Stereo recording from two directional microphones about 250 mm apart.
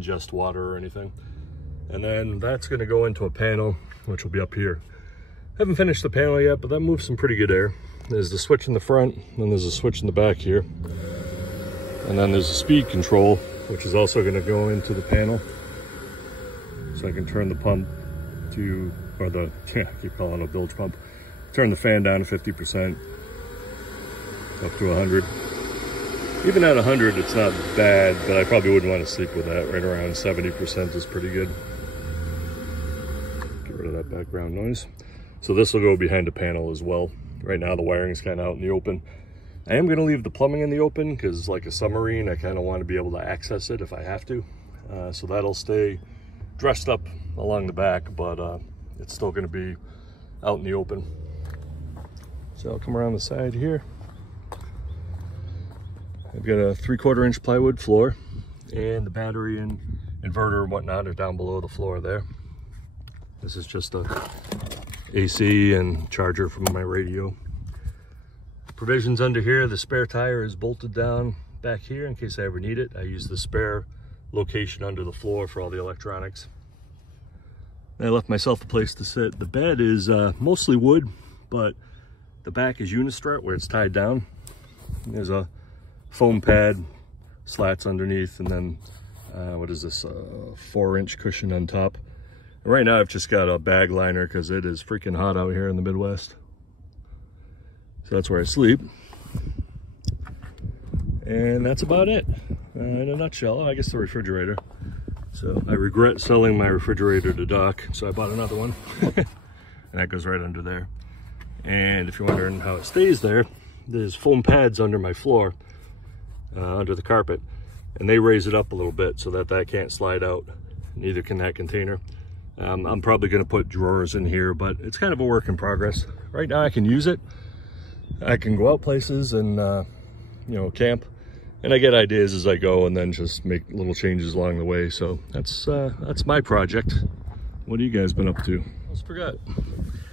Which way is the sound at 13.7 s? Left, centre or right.
Centre.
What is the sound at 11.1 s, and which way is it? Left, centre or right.
Vehicle, centre.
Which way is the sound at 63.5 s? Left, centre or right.
Centre.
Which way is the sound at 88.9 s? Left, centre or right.
Centre.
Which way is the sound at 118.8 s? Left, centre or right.
Left.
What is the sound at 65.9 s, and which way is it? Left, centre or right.
Speech, centre.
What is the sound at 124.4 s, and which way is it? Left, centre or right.
Speech, centre.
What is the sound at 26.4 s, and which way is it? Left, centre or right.
Speech, centre.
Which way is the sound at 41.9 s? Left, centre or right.
Centre.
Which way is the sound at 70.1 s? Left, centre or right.
Centre.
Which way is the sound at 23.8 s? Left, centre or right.
Centre.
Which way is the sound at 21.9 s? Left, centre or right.
Left.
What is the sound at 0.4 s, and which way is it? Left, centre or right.
Speech, left.